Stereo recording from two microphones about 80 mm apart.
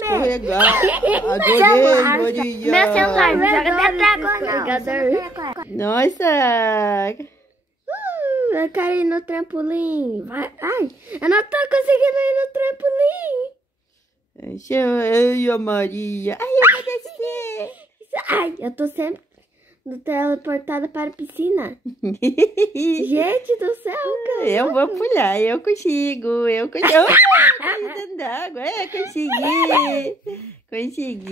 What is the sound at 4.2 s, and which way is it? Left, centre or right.
Speech, right.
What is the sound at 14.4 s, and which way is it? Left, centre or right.
Speech, left.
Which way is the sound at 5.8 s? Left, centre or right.
Left.